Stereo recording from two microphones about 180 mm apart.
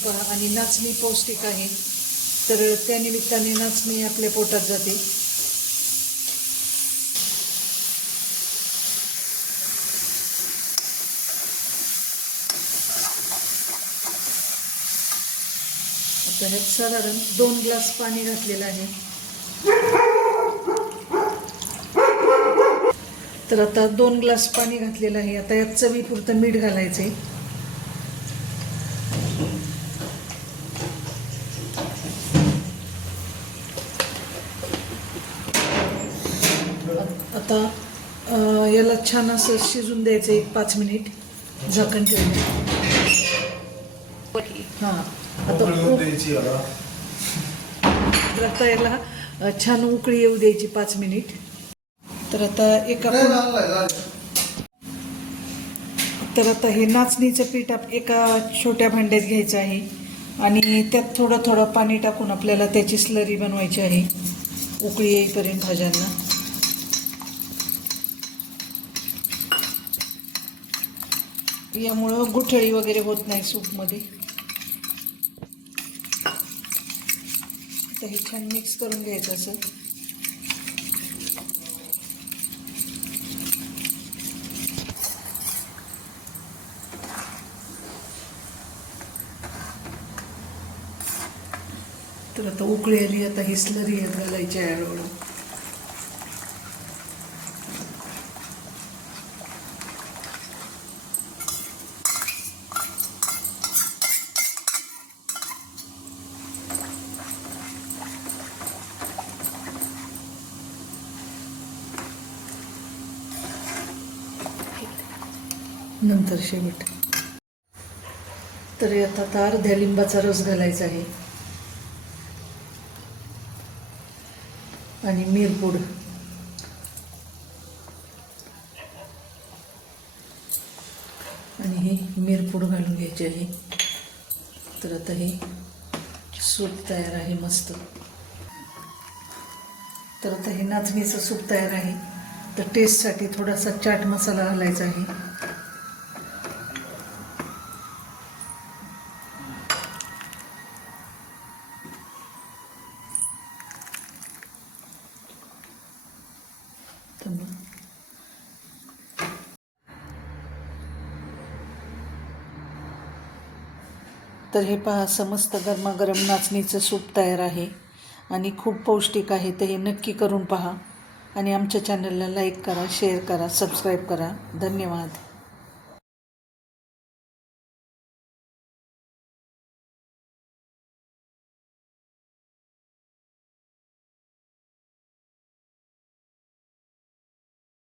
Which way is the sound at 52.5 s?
50° left (ahead or behind).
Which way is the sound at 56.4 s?
45° left (ahead or behind).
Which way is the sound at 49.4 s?
50° right (ahead or behind).